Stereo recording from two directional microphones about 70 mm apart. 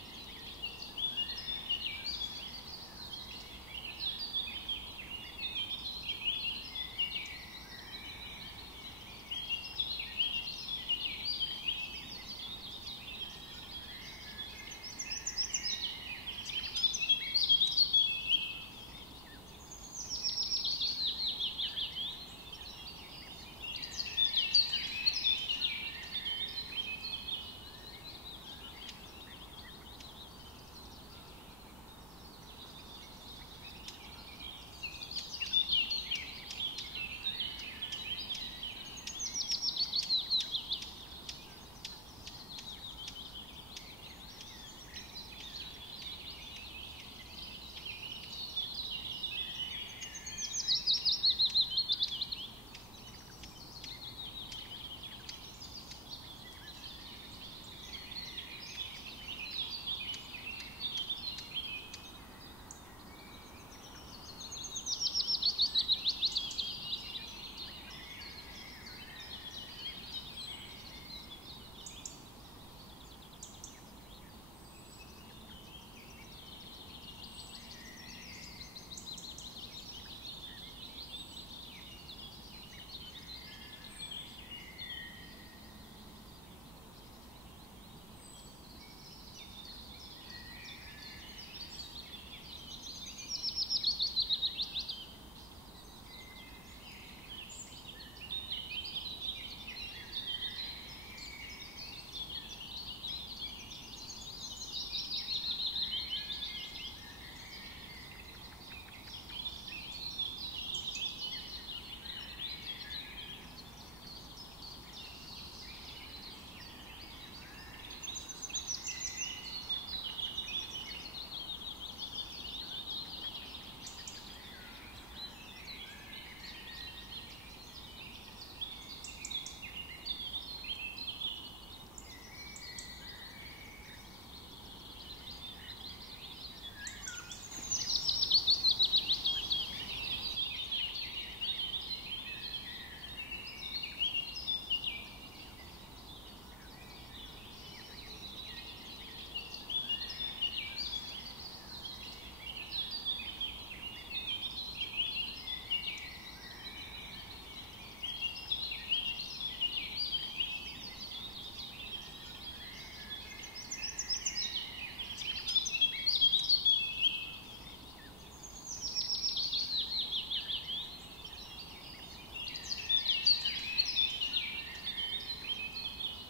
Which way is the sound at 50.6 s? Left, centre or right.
Centre.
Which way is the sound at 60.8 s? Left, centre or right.
Right.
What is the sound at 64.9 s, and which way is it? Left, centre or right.
Chirp, centre.